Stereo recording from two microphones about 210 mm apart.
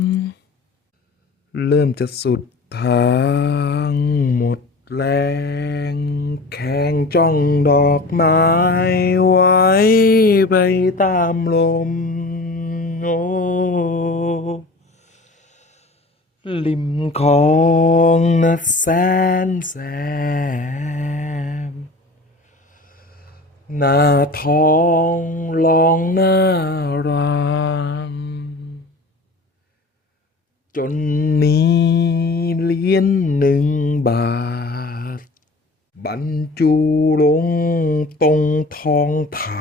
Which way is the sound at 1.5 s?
50° left (ahead or behind).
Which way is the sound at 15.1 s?
35° left (ahead or behind).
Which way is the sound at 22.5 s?
35° left (ahead or behind).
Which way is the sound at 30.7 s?
40° left (ahead or behind).